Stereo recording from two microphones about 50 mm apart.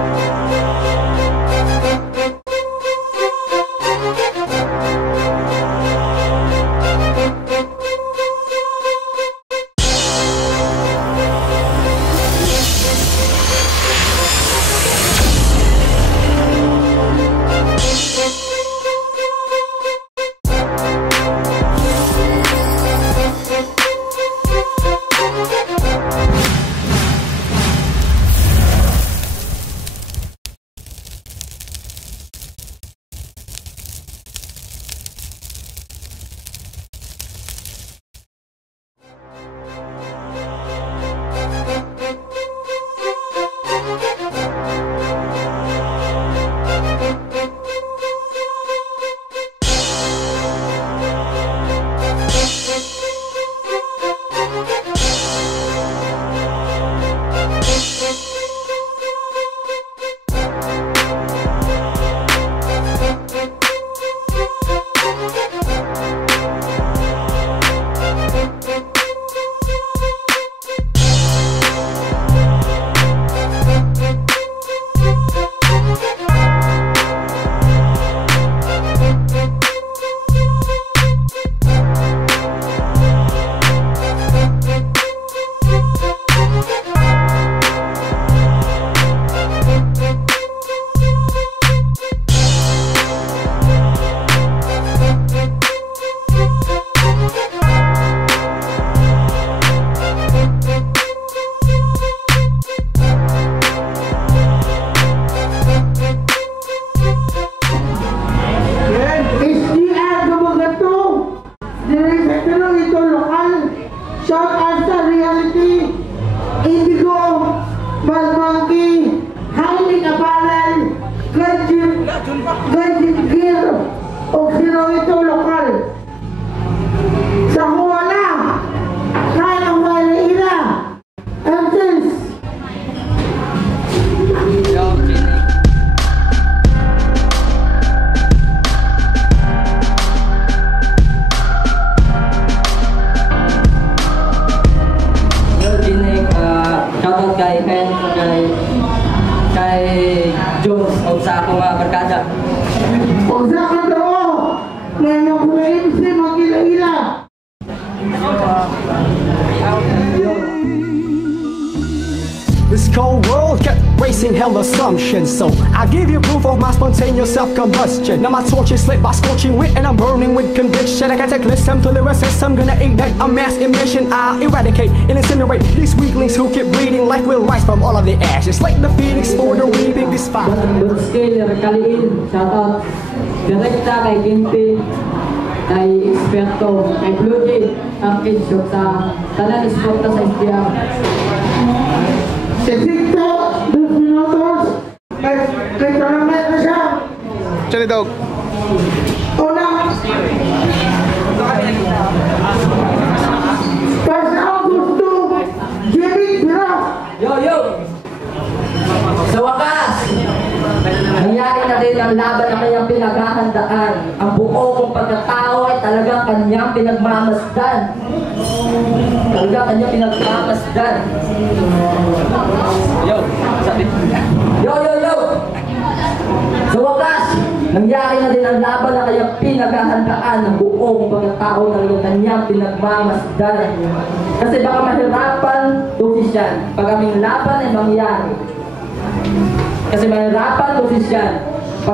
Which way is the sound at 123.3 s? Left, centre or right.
Centre.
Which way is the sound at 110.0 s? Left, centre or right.
Centre.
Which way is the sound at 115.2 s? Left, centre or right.
Centre.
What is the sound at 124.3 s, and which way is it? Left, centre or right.
Music, centre.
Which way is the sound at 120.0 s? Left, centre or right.
Centre.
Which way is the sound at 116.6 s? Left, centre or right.
Centre.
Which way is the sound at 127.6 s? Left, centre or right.
Centre.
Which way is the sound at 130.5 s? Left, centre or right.
Centre.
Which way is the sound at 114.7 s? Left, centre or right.
Centre.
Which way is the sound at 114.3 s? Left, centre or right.
Left.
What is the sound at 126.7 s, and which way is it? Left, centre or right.
Music, centre.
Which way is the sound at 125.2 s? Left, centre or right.
Centre.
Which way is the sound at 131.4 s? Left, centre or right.
Centre.